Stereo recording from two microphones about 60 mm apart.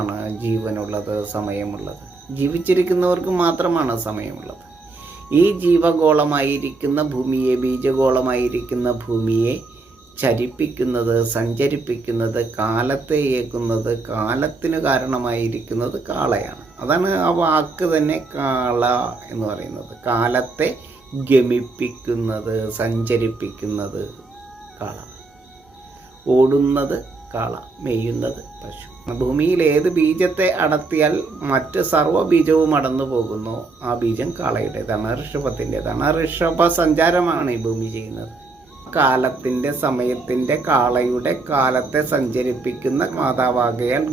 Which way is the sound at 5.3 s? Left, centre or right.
Right.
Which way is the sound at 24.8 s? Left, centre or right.
Right.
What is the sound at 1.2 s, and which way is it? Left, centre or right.
Speech, right.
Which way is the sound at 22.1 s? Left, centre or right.
Right.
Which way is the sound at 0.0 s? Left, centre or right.
Right.